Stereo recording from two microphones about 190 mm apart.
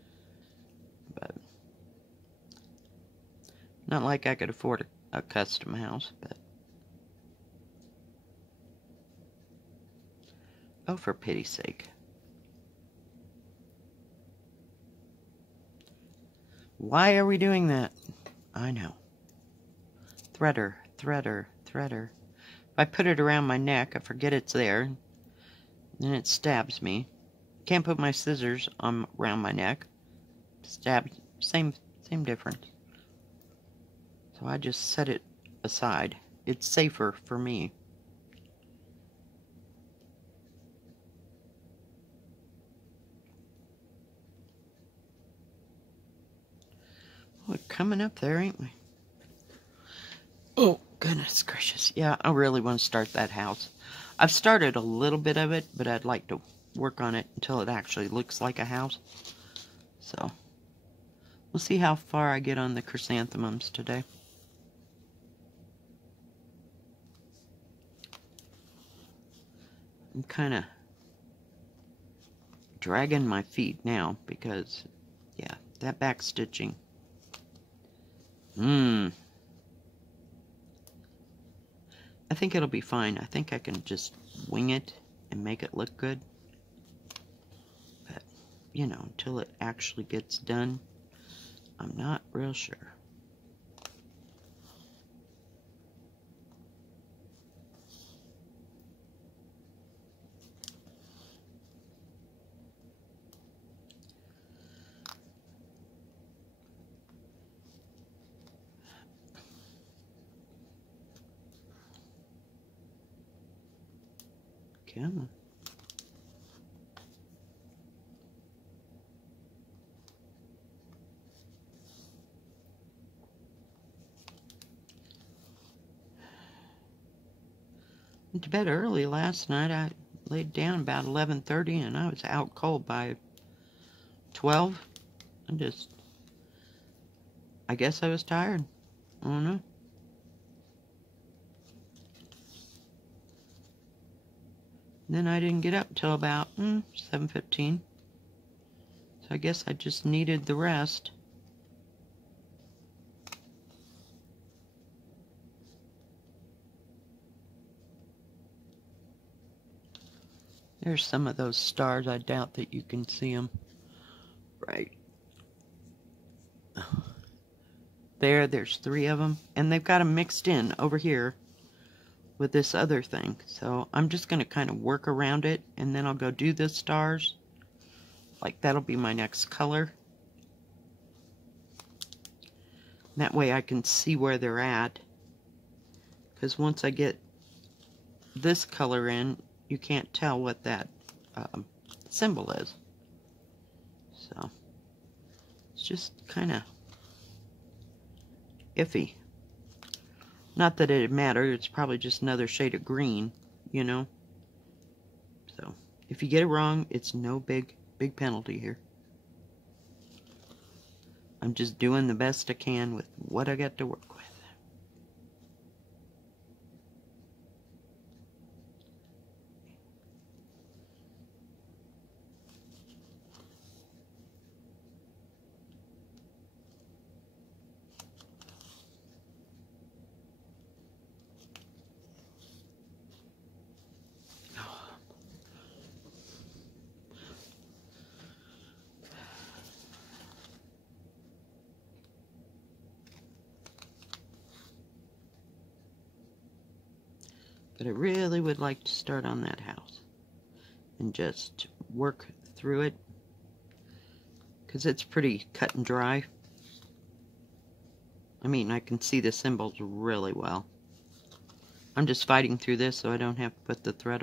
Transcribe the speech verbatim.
But not like I could afford a, a custom house, but oh, for pity's sake. Why are we doing that? I know. Threader, threader, threader. If I put it around my neck, I forget it's there. Then it stabs me. Can't put my scissors on around my neck. Stab, same, same difference. So I just set it aside. It's safer for me. We're coming up there, ain't we? Oh, goodness gracious. Yeah, I really want to start that house. I've started a little bit of it, but I'd like to work on it until it actually looks like a house. So, we'll see how far I get on the chrysanthemums today. I'm kind of dragging my feet now because, yeah, that back stitching. Mmm. I think it'll be fine. I think I can just wing it and make it look good. But, you know, until it actually gets done, I'm not real sure. Come on. Went to bed early last night. I laid down about eleven thirty and I was out cold by twelve. I just, I guess I was tired. I don't know. Then I didn't get up till about mm, seven fifteen. So I guess I just needed the rest. There's some of those stars. I doubt that you can see them. Right. There, there's three of them. And they've got them mixed in over here with this other thing. So I'm just going to kind of work around it, and then I'll go do the stars. Like that'll be my next color. That way I can see where they're at. Because once I get this color in, you can't tell what that um, symbol is. So it's just kind of iffy. Not that it matters, it's probably just another shade of green, you know. So, if you get it wrong, it's no big, big penalty here. I'm just doing the best I can with what I got to work with. But I really would like to start on that house and just work through it because it's pretty cut and dry. I mean, I can see the symbols really well. I'm just fighting through this so I don't have to put the thread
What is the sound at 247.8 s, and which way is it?
Speech, centre (ahead or behind).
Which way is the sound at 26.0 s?
5° right (ahead or behind).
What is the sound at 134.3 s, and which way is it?
Speech, 5° right (ahead or behind).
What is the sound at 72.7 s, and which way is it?
Speech, centre (ahead or behind).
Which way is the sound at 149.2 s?
5° right (ahead or behind).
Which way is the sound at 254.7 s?
Centre (ahead or behind).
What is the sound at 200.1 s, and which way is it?
Speech, 10° right (ahead or behind).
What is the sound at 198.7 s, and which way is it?
Speech, 5° right (ahead or behind).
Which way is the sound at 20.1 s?
5° left (ahead or behind).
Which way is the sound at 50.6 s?
30° right (ahead or behind).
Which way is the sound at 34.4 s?
5° right (ahead or behind).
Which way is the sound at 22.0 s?
Centre (ahead or behind).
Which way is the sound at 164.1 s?
15° right (ahead or behind).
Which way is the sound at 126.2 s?
5° right (ahead or behind).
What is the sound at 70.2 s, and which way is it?
Speech, centre (ahead or behind).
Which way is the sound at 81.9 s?
Centre (ahead or behind).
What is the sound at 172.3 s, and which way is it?
Speech, 5° right (ahead or behind).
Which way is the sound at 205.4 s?
5° right (ahead or behind).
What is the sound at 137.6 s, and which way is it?
Speech, 5° right (ahead or behind).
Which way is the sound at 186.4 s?
Centre (ahead or behind).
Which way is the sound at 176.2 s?
5° right (ahead or behind).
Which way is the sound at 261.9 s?
Centre (ahead or behind).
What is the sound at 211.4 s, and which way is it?
Speech, 5° right (ahead or behind).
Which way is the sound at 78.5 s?
5° right (ahead or behind).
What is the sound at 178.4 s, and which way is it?
Speech, 10° right (ahead or behind).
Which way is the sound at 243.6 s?
5° left (ahead or behind).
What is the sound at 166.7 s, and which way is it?
Cough, 10° right (ahead or behind).